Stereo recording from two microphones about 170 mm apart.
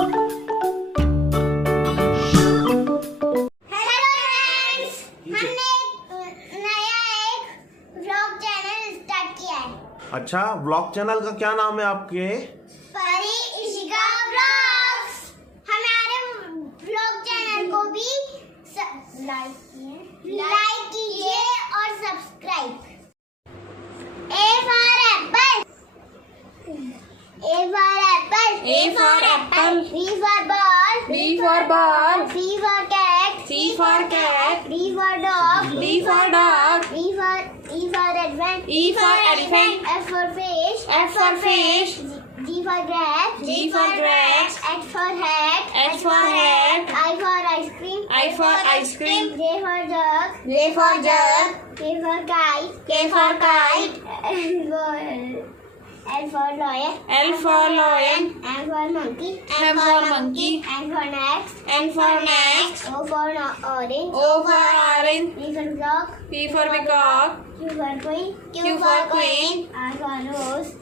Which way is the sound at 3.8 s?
Centre (ahead or behind).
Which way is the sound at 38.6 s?
40° right (ahead or behind).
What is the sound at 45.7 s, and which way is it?
Speech, 35° right (ahead or behind).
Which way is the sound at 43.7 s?
40° right (ahead or behind).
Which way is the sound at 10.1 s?
5° left (ahead or behind).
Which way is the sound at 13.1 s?
Centre (ahead or behind).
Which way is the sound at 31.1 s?
20° right (ahead or behind).